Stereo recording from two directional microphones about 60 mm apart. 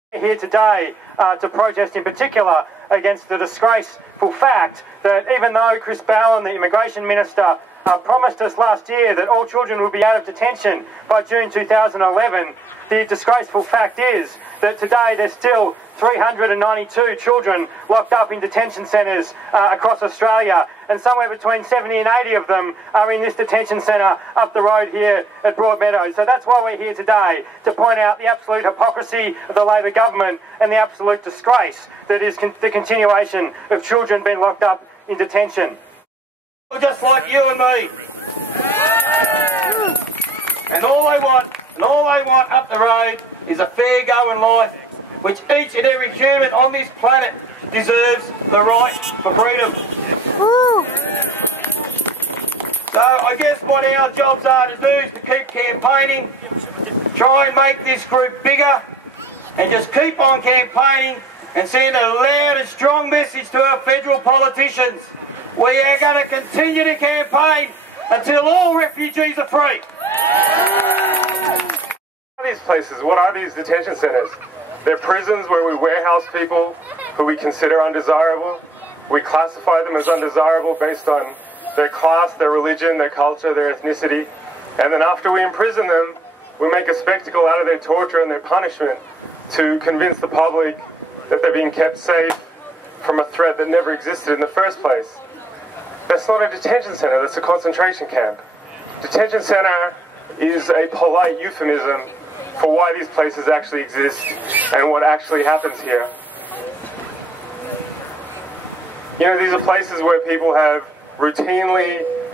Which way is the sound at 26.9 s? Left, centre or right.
Centre.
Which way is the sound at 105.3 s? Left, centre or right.
Left.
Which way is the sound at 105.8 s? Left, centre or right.
Left.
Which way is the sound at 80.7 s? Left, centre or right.
Right.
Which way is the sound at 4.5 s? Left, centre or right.
Centre.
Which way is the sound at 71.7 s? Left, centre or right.
Left.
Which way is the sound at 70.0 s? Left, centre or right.
Left.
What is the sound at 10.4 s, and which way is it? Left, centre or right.
Speech, centre.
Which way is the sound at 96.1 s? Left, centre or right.
Centre.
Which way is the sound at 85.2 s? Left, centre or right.
Centre.